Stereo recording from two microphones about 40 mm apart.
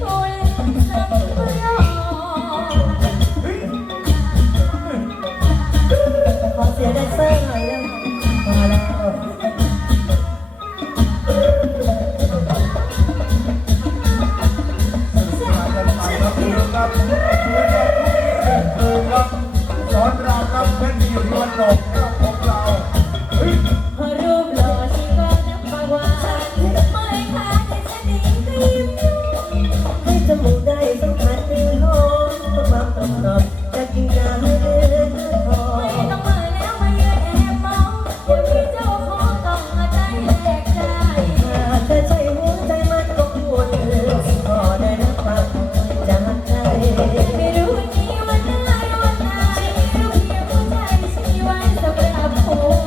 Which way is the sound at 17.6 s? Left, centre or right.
Left.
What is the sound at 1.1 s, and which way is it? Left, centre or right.
Music, left.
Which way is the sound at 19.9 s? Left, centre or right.
Left.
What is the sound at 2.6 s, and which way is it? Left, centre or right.
Music, left.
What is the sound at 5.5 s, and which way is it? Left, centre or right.
Music, left.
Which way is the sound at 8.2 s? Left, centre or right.
Left.